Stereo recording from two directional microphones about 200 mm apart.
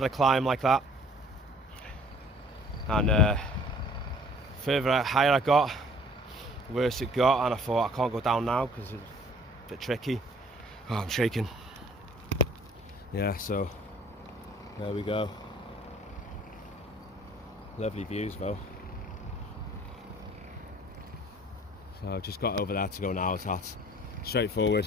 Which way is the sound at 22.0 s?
55° left (ahead or behind).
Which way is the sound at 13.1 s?
50° left (ahead or behind).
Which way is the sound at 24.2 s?
55° left (ahead or behind).